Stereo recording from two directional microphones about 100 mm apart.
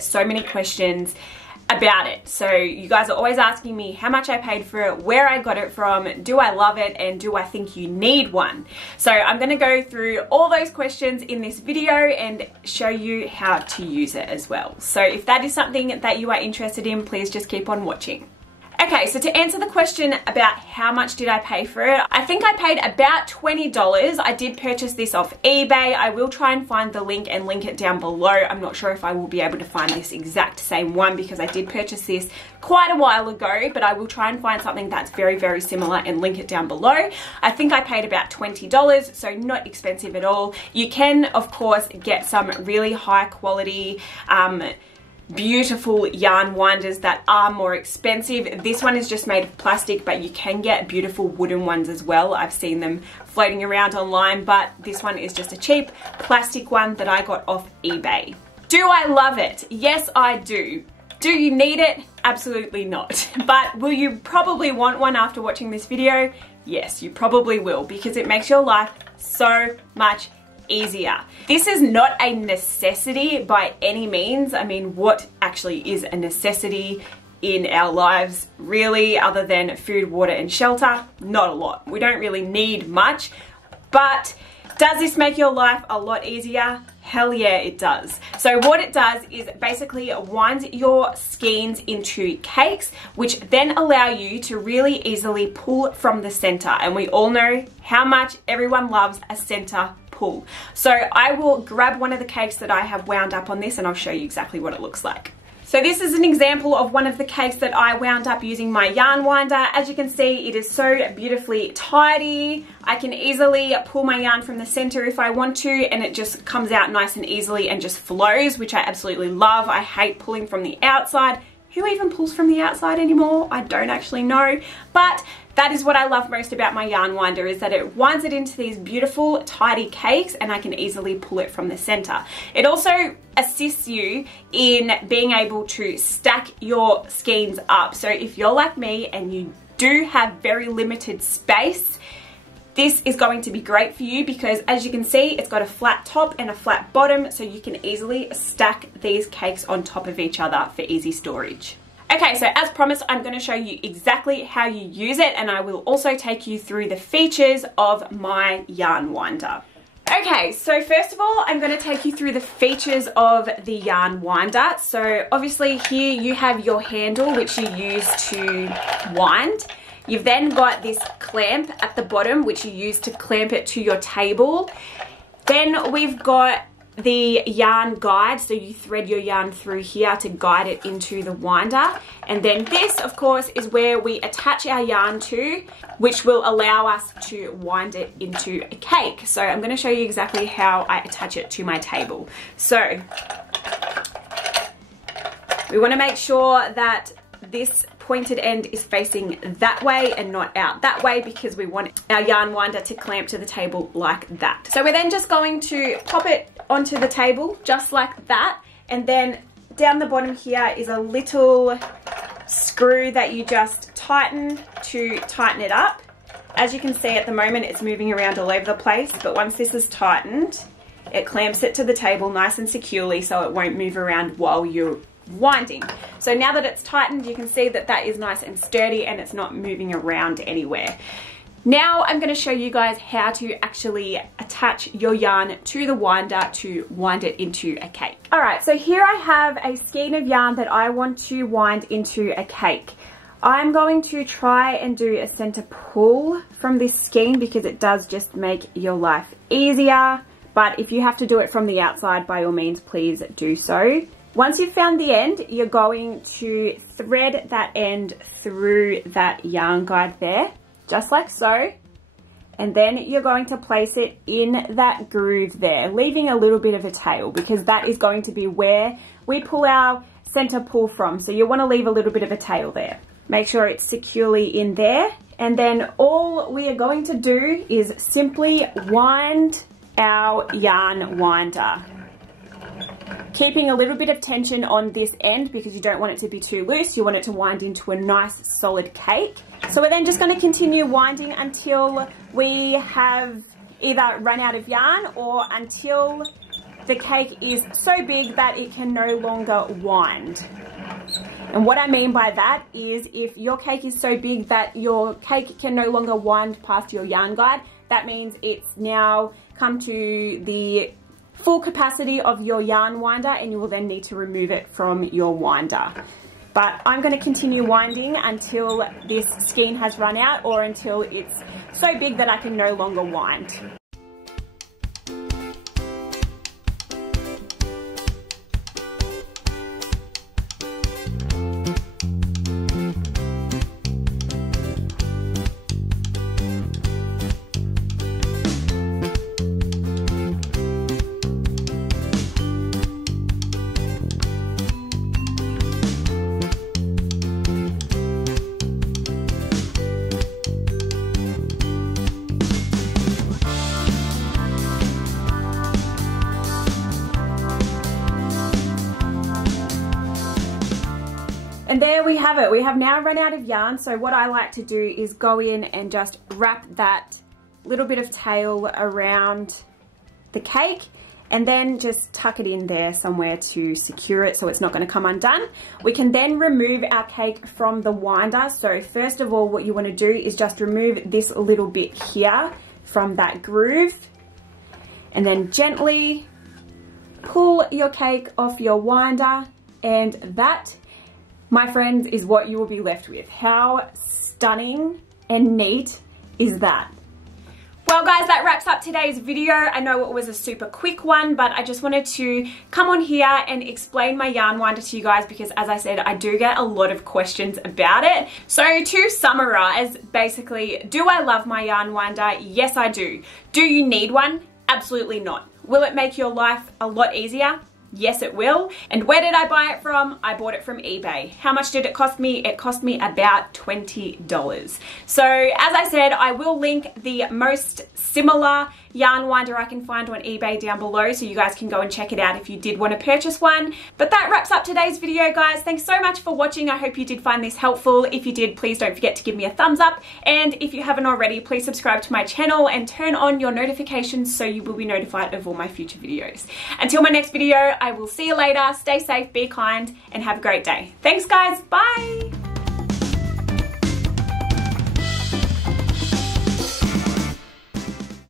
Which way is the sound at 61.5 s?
5° right (ahead or behind).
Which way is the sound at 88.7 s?
Centre (ahead or behind).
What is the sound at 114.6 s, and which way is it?
A woman's voice, 5° right (ahead or behind).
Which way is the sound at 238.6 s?
20° right (ahead or behind).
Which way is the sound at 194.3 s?
10° right (ahead or behind).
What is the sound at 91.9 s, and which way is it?
A woman's voice, 5° right (ahead or behind).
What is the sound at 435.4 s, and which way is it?
A woman's voice, centre (ahead or behind).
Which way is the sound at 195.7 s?
15° left (ahead or behind).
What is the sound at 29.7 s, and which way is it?
Speech, 15° right (ahead or behind).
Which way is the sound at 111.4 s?
15° right (ahead or behind).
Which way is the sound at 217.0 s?
15° left (ahead or behind).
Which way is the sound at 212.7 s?
15° left (ahead or behind).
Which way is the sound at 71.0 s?
5° right (ahead or behind).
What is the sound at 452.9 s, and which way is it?
Music, centre (ahead or behind).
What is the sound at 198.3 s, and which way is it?
A woman's voice, 15° left (ahead or behind).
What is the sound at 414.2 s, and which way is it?
Speech, 5° right (ahead or behind).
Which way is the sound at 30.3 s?
5° right (ahead or behind).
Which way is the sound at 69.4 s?
5° right (ahead or behind).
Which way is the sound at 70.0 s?
5° right (ahead or behind).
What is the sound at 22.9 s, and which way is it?
Speech, centre (ahead or behind).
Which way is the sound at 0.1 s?
10° right (ahead or behind).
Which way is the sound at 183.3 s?
10° left (ahead or behind).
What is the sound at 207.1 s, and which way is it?
Speech, 15° left (ahead or behind).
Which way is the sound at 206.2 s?
20° left (ahead or behind).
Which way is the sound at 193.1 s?
15° right (ahead or behind).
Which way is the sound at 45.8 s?
10° right (ahead or behind).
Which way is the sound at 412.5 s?
5° right (ahead or behind).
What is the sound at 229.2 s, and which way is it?
A woman's voice, 10° left (ahead or behind).